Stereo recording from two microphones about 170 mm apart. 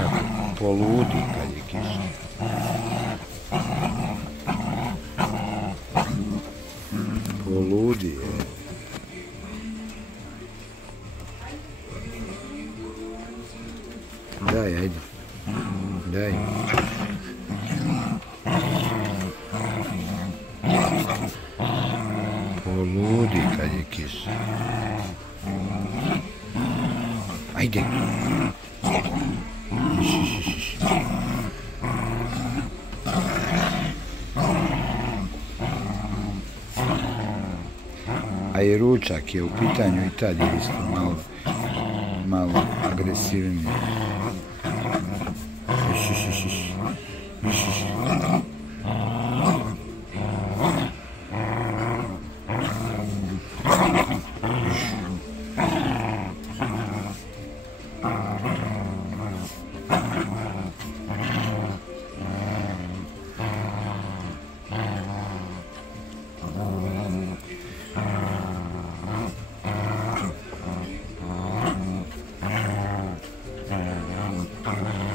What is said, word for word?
poludi kad je kiša. Poludi je. Daj, ajde. Daj. Poludi kad je kiša. Ajde. A i ručak je u pitanju i tad je isto malo, malo agresivniji.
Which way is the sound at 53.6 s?
20° left (ahead or behind).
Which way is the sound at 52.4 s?
20° left (ahead or behind).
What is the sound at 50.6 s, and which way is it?
Dog, 20° left (ahead or behind).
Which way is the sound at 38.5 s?
10° right (ahead or behind).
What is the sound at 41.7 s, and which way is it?
Dog, 30° left (ahead or behind).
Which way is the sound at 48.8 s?
30° left (ahead or behind).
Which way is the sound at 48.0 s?
20° left (ahead or behind).